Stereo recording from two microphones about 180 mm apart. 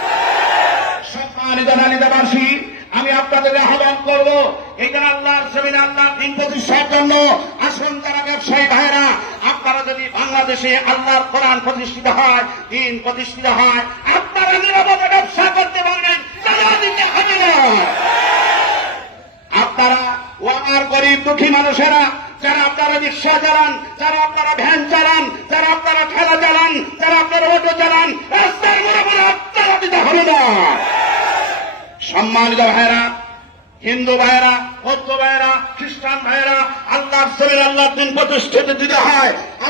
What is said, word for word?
সম্মানিত নালিদাবাসী, আমি আপনাদের আহ্বান করব, এখানে আল্লাহর জমিনে আল্লাহর দ্বীন প্রতিষ্ঠার জন্য আসুন যারা ব্যবসায়ী ভাইরা, আপনারা যদি বাংলাদেশে আল্লাহর কোরআন প্রতিষ্ঠিত হয়, দ্বীন প্রতিষ্ঠিত হয়, আপনারা নিরাপদে ব্যবসা করতে পারবেন, দিতে হবে না। আপনারা ও আমার গরিব দুঃখী মানুষেরা যারা আপনারা রিক্সা চালান, যারা আপনারা ভ্যান চালান, যারা আপনারা ঠেলা চালান, যারা আপনারা অটো চালান, রাস্তার মোড়ে আপনারা দিতে হবে না। সম্মানিত ভাইরা, হিন্দু ভাইরা, বৌদ্ধ ভাইরা, খ্রিস্টান ভাইরা, আল্লাহর জমিনে আল্লাহর দ্বীন প্রতিষ্ঠিত দিতে হয়।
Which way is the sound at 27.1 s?
60° left (ahead or behind).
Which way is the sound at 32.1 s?
65° left (ahead or behind).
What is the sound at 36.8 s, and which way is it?
A man's voice, 55° left (ahead or behind).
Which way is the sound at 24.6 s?
60° left (ahead or behind).